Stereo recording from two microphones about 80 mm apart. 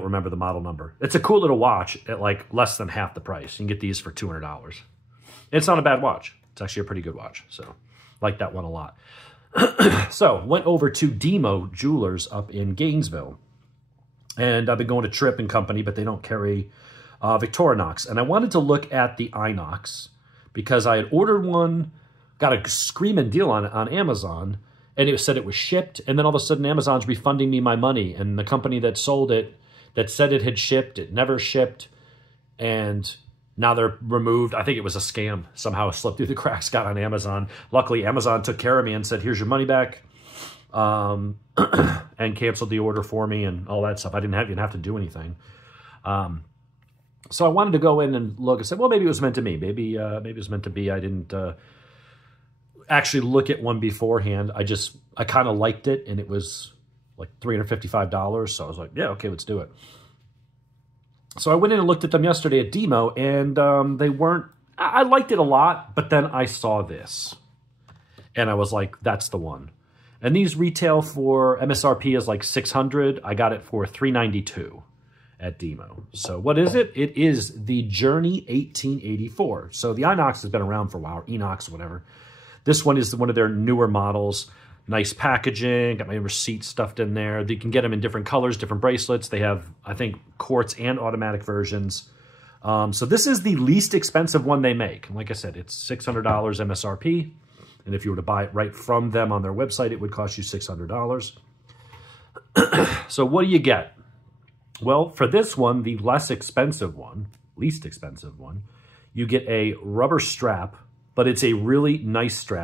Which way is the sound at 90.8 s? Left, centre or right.
Right.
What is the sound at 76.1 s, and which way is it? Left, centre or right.
Speech, centre.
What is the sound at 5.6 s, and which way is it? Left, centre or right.
Speech, centre.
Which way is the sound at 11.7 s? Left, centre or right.
Right.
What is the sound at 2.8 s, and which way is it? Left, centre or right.
Speech, centre.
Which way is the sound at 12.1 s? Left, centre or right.
Right.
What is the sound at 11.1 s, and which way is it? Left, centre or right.
Speech, centre.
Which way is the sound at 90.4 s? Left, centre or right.
Centre.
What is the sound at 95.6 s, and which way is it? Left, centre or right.
Speech, centre.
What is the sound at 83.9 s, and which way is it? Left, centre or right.
Speech, right.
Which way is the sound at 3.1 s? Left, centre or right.
Left.